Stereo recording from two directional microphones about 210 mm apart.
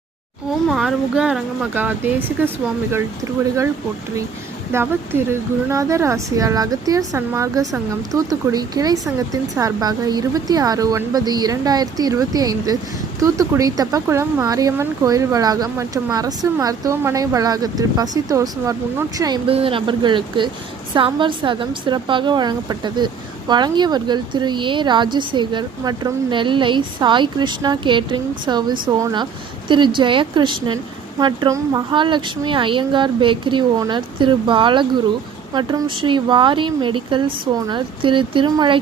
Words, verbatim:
ஓம் ஆறுமுக அரங்கமகா தேசிக சுவாமிகள் திருவடிகள் போற்றி. தவத்திரு குருநாதர் ஆசியால் அகத்தியர் சன்மார்க்க சங்கம் தூத்துக்குடி கிளை சங்கத்தின் சார்பாக இருபத்தி ஆறு ஒன்பது இரண்டாயிரத்தி இருபத்தி ஐந்து தூத்துக்குடி தெப்பக்குளம் மாரியம்மன் கோயில் வளாகம் மற்றும் அரசு மருத்துவமனை வளாகத்தில் பசித்தோர் சுமார் முன்னூற்றி ஐம்பது நபர்களுக்கு சாம்பார் சாதம் சிறப்பாக வழங்கப்பட்டது. வழங்கியவர்கள் திரு ஏ ராஜசேகர் மற்றும் நெல்லை Sai Krishna catering service owner திரு ஜெயகிருஷ்ணன் மற்றும் மகாலட்சுமி ஐயங்கார் பேக்கரி ஓனர் திரு பாலகுரு மற்றும் ஸ்ரீ வாரி மெடிக்கல்ஸ் ஓனர் திரு திருமலை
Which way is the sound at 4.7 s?
10° right (ahead or behind).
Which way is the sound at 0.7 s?
Centre (ahead or behind).